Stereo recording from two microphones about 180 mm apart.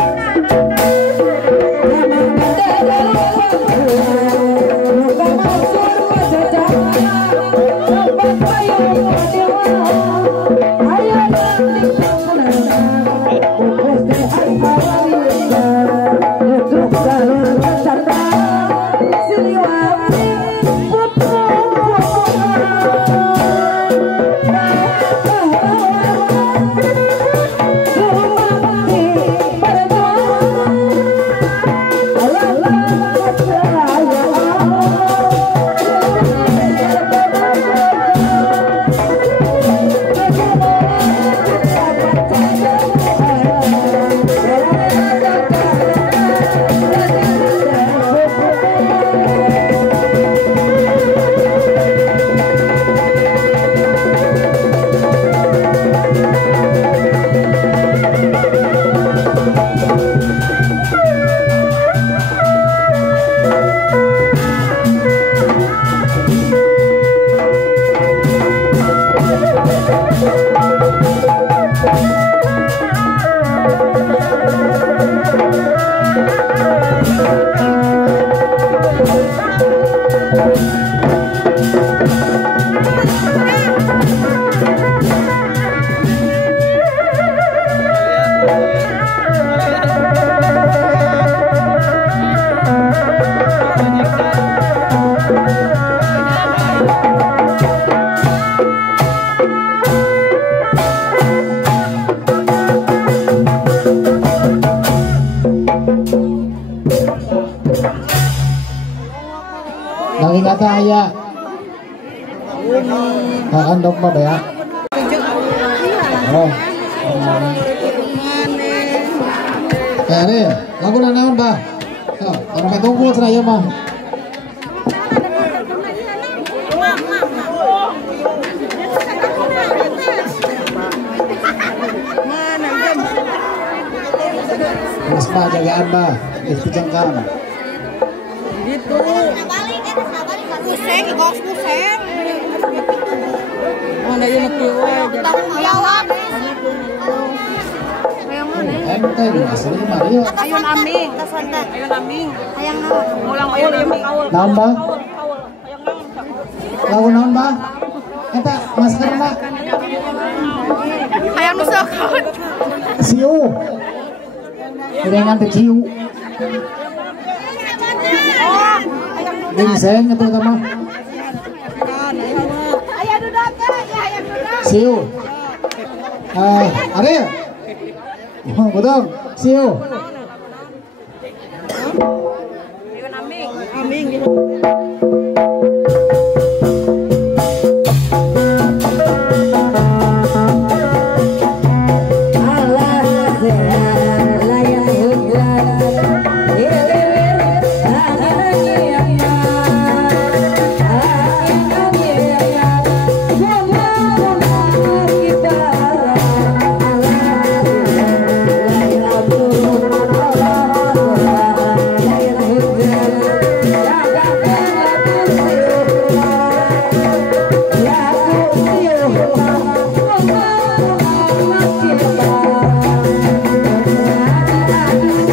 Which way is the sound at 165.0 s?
30° right (ahead or behind).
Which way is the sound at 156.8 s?
15° left (ahead or behind).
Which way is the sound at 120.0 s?
60° left (ahead or behind).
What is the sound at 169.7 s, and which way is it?
Speech, 10° left (ahead or behind).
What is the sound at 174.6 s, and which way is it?
Speech, 25° left (ahead or behind).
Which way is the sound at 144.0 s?
30° left (ahead or behind).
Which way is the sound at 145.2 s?
20° right (ahead or behind).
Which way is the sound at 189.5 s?
35° left (ahead or behind).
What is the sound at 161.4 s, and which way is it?
Speech, centre (ahead or behind).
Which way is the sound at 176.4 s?
35° left (ahead or behind).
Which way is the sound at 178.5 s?
25° left (ahead or behind).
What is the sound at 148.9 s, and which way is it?
Speech, 10° left (ahead or behind).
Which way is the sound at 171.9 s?
35° left (ahead or behind).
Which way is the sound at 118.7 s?
60° left (ahead or behind).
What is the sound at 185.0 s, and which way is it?
Music, 20° left (ahead or behind).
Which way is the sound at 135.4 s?
50° left (ahead or behind).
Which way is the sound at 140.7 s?
40° right (ahead or behind).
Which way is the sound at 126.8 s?
Centre (ahead or behind).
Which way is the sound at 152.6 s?
15° right (ahead or behind).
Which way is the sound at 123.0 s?
35° left (ahead or behind).